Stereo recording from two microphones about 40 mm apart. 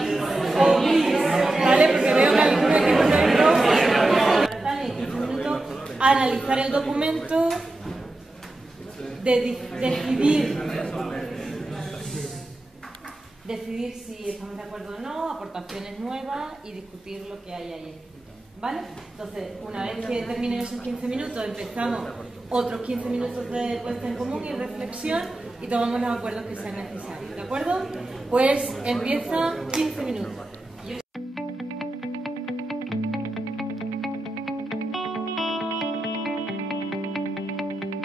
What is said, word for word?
Vale, porque veo la lectura que ponerlo. Analizar el documento, de decidir, decidir si estamos de acuerdo o no, aportaciones nuevas y discutir lo que hay ahí escrito, ¿vale? Entonces, una vez que terminen esos quince minutos, empezamos otros quince minutos de puesta en común y reflexión y tomamos los acuerdos que sean necesarios, ¿de acuerdo? Pues empieza quince minutos.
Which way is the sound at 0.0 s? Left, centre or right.
Centre.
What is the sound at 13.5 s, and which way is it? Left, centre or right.
A woman's voice, centre.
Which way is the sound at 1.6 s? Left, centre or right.
Centre.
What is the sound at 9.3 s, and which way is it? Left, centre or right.
A woman's voice, right.